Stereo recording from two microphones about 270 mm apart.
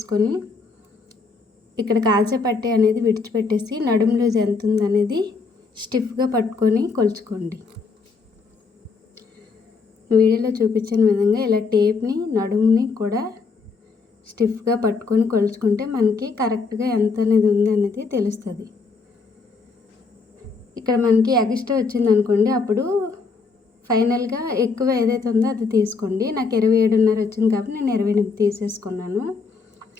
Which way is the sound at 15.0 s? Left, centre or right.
Centre.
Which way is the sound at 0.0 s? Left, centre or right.
Centre.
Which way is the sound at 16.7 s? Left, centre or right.
Centre.